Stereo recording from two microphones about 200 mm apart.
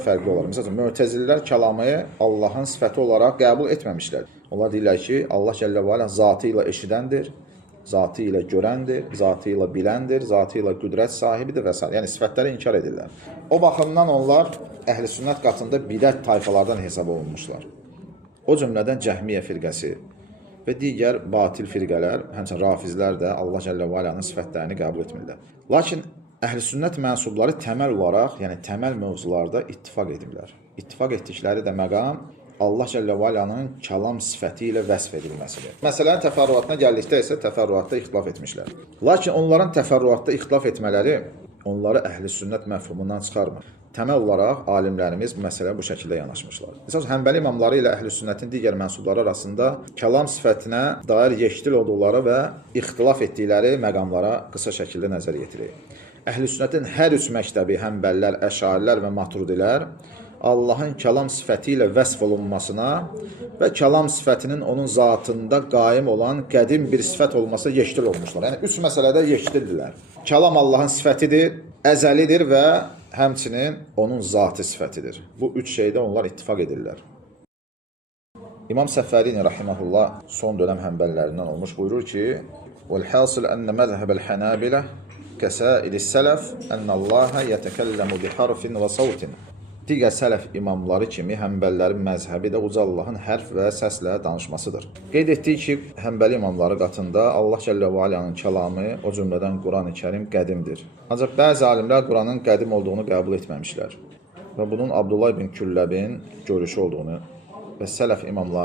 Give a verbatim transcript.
fərqli olar. Məsələn, Mötəzililər kəlamı Allahın sifəti olaraq qəbul etməmişlər. Onlar deyirlər ki, Allah Cəllə və Alə zatı ilə eşidəndir, zatı ilə görəndir, zatı ilə biləndir, zatı ilə qüdrət sahibidir və s. Yəni, sifətləri inkar edirlər. O baxımdan onlar əhl-i sünnət qatında bidət tayfalardan hesab olunmuşlar. O cümlədən Cəhmiyyə firqəsi və digər batil firqələr, həmçinin rafizlər də Allah Cəllə və Alənin sifətlərini qəbul etmirlər. Lakin əhl-i sünnət mənsubları təməl olaraq, yəni təməl mövzularda ittifaq ediblər. İttifaq etdikləri də məqam Allah Cəllə və Alənin kəlam sifəti ilə vəsf edilməsidir. Məsələnin təfərrüatına gəldikdə isə təfərrüatda ixtilaf etmişlər. Lakin onların təfərrüatda ixtilaf etmələri onları əhl-i sünnət məfhumundan çıxarmır. Təməl olaraq alimlərimiz bu məsələyə bu şəkildə yanaşmışlar. Məsələn, Həmbəli imamları ilə əhl-i sünnətin digər mənsubları arasında kəlam sifətinə dair yekdil olduqları və ixtilaf etdikləri məqamlara qısa şəkildə nəzər yetirik. Əhl-i sünnətin hər üç məktəbi, Həmbəlilər, Əşarilər və Maturidilər Allahın kəlam sifəti ilə vəsf olunmasına və kəlam sifətinin onun zatında qaim olan qədim bir sifət olması yekdil olmuşlar. Yəni, üç məsələdə yekdildirlər. Kəlam Allahın sifətidir, əzəlidir və həmçinin onun zatı sifətidir. Bu üç şeydə onlar ittifaq edirlər. İmam Səfərini rahiməhullah son dönəm həmbəllərindən olmuş buyurur ki, وَالْحَاصِلْ أَنَّ مَذْهَبَ الْحَنَابِلَةِ كَسَائِلِ السَّلَفِ أَنَّ اللّٰهَ يَتَكَلَّمُ بِحَرْفٍ وَصَوْتٍ Digər sələf imamları kimi həmbəllərin məzhəbi də uca Allahın hərf və səslə danışmasıdır. Qeyd etdik ki, həmbəli imamları qatında Allah Cəllə və Alənin kəlamı, o cümlədən Quran-ı Kərim qədimdir. Ancaq bəzi alimlər Quranın qədim olduğunu qəbul etməmişlər və bunun Abdullah ibn Külləbin görüşü olduğunu və sələf imamları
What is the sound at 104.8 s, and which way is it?
A man's voice, 45° right (ahead or behind).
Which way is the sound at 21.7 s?
45° right (ahead or behind).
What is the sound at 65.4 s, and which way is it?
Speech, 45° right (ahead or behind).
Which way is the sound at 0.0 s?
45° right (ahead or behind).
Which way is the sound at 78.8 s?
45° right (ahead or behind).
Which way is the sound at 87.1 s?
45° right (ahead or behind).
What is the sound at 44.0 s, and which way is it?
Speech, 45° right (ahead or behind).